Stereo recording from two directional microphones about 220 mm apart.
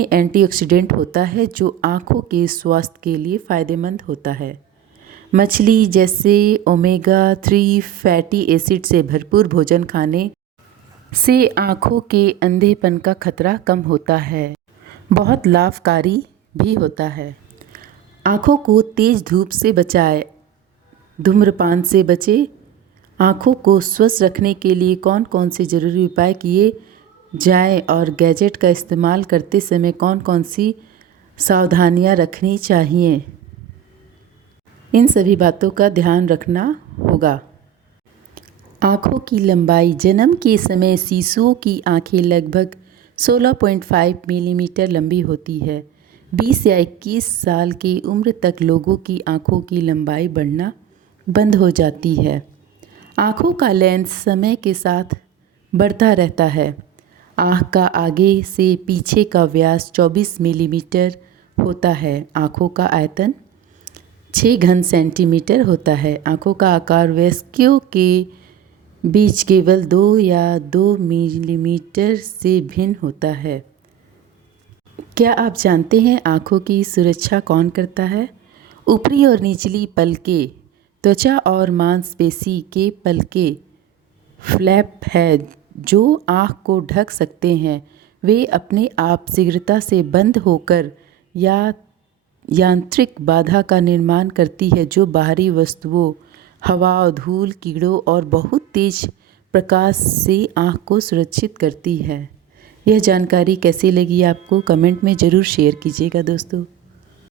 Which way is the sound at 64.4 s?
40° right (ahead or behind).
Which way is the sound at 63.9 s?
40° right (ahead or behind).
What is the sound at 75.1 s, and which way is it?
A woman's voice, 40° right (ahead or behind).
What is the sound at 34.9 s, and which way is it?
A woman's voice, 35° right (ahead or behind).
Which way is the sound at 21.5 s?
40° right (ahead or behind).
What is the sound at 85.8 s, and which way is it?
Speech, 45° right (ahead or behind).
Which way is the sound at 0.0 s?
40° right (ahead or behind).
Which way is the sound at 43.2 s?
45° right (ahead or behind).